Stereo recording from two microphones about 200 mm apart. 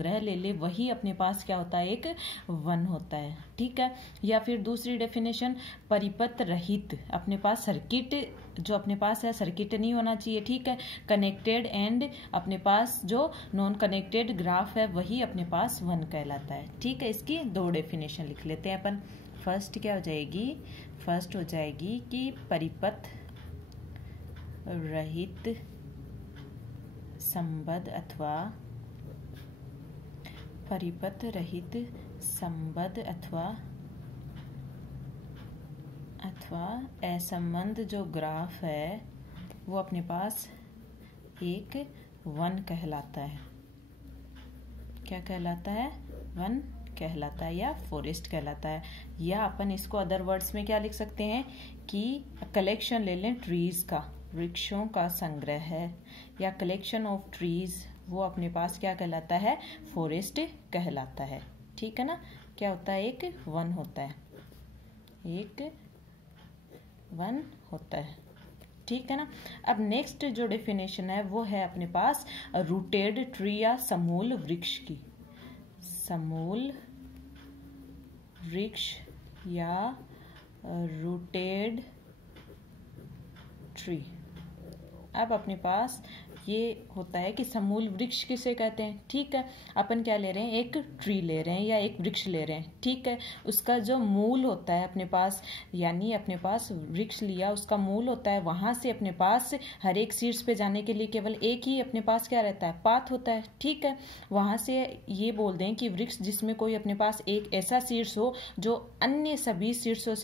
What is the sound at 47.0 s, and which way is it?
A woman's voice, 35° left (ahead or behind).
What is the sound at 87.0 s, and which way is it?
A woman's voice, 30° left (ahead or behind).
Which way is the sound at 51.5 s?
90° left.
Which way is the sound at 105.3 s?
30° left (ahead or behind).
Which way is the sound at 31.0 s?
35° left (ahead or behind).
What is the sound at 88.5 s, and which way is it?
A woman's voice, 25° left (ahead or behind).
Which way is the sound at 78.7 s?
30° left (ahead or behind).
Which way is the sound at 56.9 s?
30° left (ahead or behind).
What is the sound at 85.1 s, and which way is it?
Speech, 30° left (ahead or behind).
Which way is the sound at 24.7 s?
35° left (ahead or behind).